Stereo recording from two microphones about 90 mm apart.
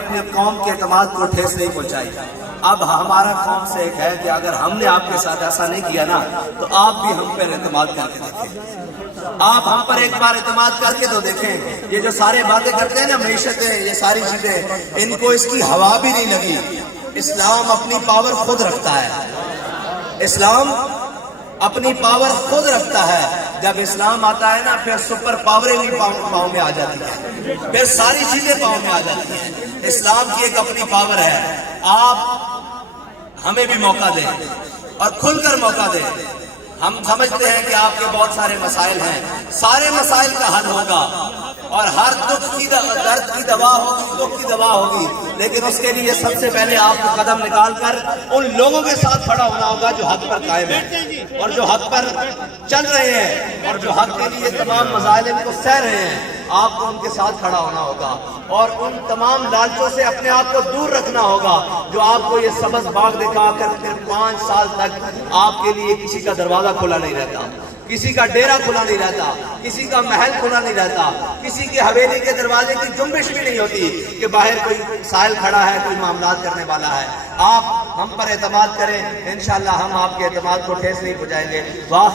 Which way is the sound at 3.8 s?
25° right (ahead or behind).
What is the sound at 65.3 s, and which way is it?
A man's voice, 10° left (ahead or behind).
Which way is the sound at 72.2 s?
30° right (ahead or behind).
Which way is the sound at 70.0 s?
25° right (ahead or behind).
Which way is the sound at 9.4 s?
25° right (ahead or behind).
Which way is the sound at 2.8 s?
50° left (ahead or behind).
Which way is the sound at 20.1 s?
35° right (ahead or behind).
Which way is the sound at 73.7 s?
30° left (ahead or behind).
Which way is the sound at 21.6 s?
35° right (ahead or behind).